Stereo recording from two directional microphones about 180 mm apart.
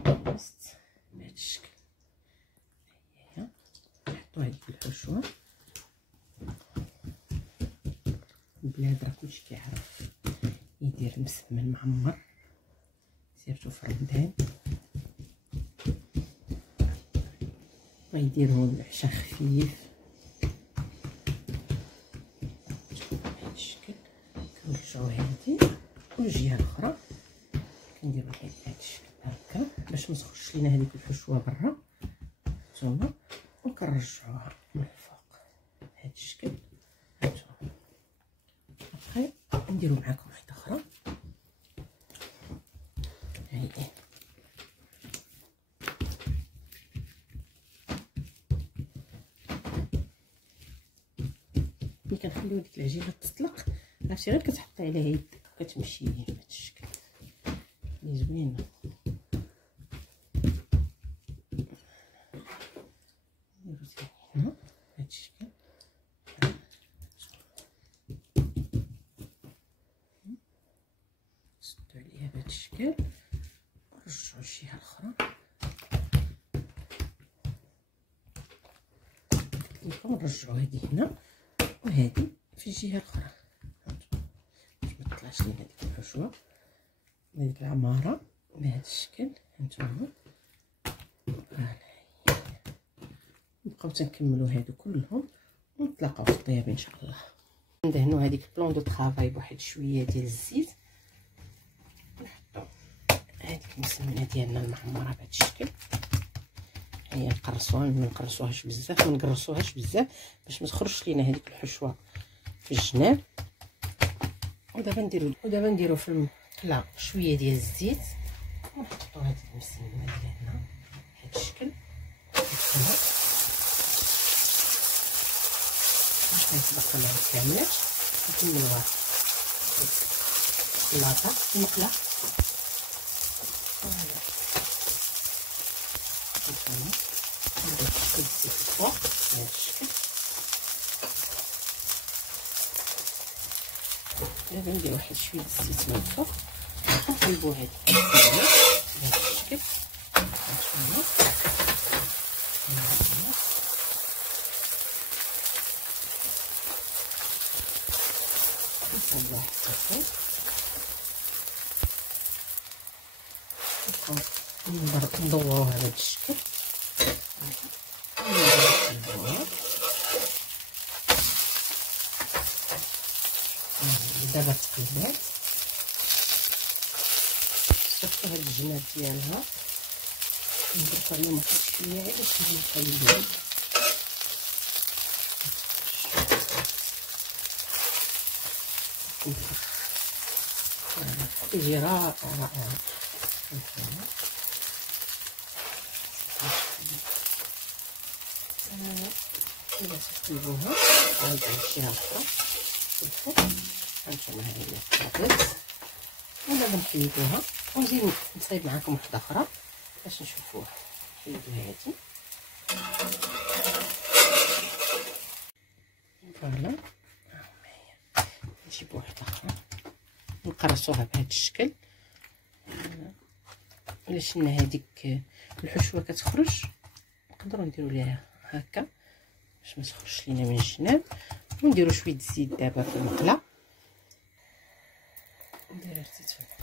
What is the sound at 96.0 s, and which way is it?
Speech, 45° left (ahead or behind).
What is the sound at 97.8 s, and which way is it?
Speech, 35° right (ahead or behind).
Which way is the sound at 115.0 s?
40° right (ahead or behind).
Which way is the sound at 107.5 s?
30° right (ahead or behind).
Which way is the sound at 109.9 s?
35° right (ahead or behind).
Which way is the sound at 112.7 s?
Centre (ahead or behind).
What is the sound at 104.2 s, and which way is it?
Speech, 30° right (ahead or behind).